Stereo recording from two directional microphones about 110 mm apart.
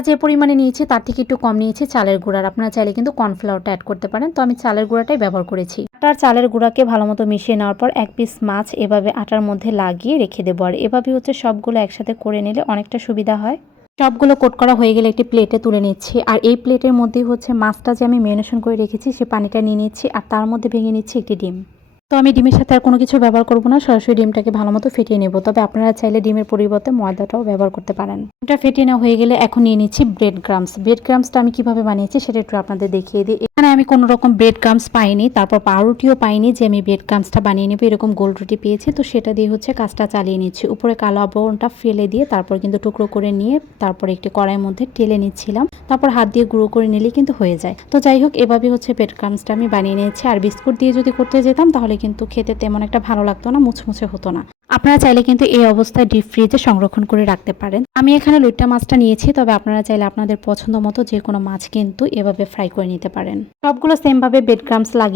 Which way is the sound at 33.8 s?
90° left.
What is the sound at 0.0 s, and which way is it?
Speech, 40° left (ahead or behind).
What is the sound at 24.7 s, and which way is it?
A woman's voice, 35° left (ahead or behind).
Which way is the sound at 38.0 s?
50° left (ahead or behind).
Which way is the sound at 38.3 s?
90° left.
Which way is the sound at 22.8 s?
55° left (ahead or behind).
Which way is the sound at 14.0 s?
55° left (ahead or behind).